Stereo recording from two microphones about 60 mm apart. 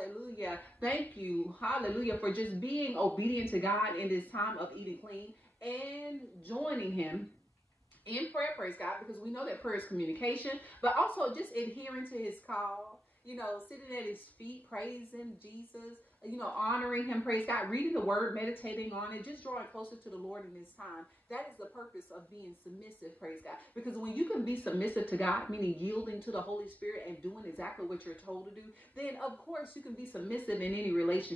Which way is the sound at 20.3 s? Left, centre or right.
Centre.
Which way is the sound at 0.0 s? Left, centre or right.
Left.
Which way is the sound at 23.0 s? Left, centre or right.
Left.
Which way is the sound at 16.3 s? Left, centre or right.
Left.